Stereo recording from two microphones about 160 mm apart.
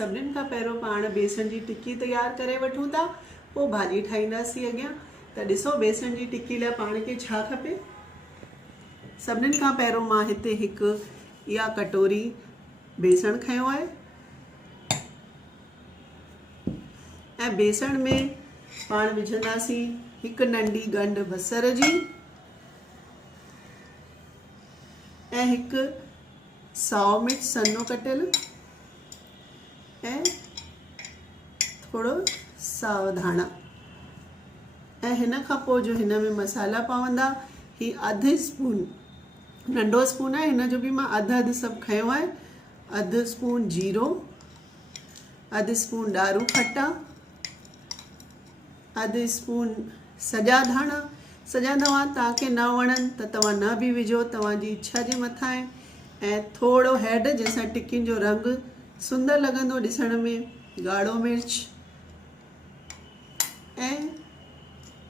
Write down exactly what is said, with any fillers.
सभिनीनि खां पहिरियों पाण बेसन जी टिक्की तैयार करे वठूं था, पोइ भाॼी ठाहींदासीं अॻियां। त ॾिसो बेसन जी टिक्की लाइ पाण खे छा खपे। सभिनीनि खां पहिरियों मां हिते हिकु इहा कटोरी बेसण खयो आहे ऐं बेसण में पाण विझंदासीं हिकु नंढी गंढ बसर जी ऐं हिकु साओ मिर्च सन्नो कटियल ऐं थोड़ो साओ धाणा ऐं हिन खां पोइ जो हिन में मसाला पवंदा, ही अधु स्पून नंढो स्पून आहे, हिन जो बि मां अधु अधु सभु खयो आहे। अधु स्पून जीरो, अधु स्पून ॾारू खट्टा, अधु स्पून सॼा धाणा। सॼा धाणा तव्हांखे न वणनि त तव्हां न बि विझो, तव्हांजी इच्छा जे मथां आहे। ऐं थोड़ो हैड जंहिंसां टिक्कियुनि जो रंग सुंदर लॻंदो ॾिसण में, ॻाढ़ो मिर्च ऐं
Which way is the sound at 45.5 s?
Centre (ahead or behind).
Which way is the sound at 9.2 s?
20° left (ahead or behind).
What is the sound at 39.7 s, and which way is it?
A woman's voice, centre (ahead or behind).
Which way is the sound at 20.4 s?
15° left (ahead or behind).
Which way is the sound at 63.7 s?
5° right (ahead or behind).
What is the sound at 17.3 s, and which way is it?
A woman's voice, centre (ahead or behind).